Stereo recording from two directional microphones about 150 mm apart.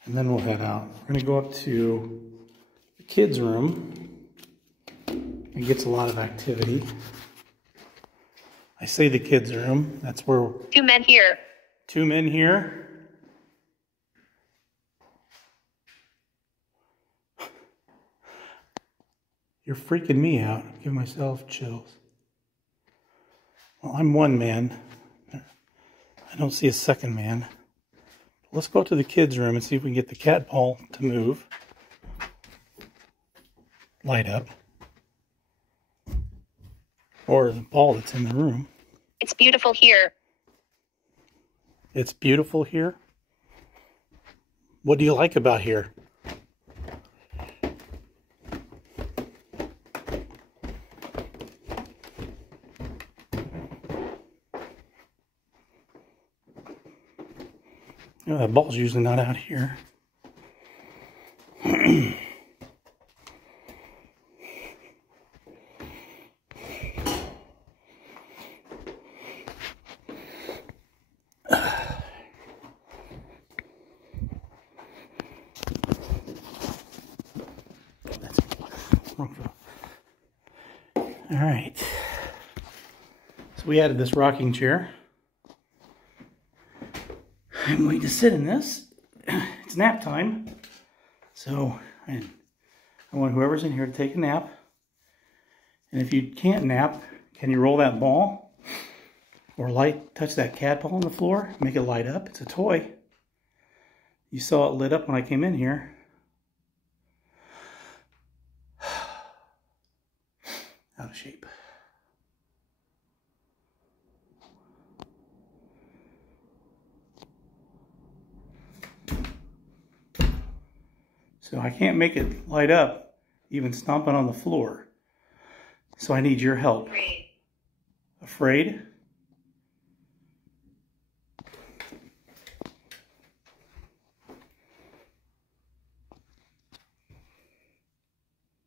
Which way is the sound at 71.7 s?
90° right.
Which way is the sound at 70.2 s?
90° right.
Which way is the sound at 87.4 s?
Centre (ahead or behind).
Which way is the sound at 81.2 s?
50° right (ahead or behind).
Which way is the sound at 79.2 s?
Centre (ahead or behind).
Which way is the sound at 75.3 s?
50° right (ahead or behind).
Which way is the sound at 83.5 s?
5° right (ahead or behind).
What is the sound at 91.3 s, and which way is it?
Speech, centre (ahead or behind).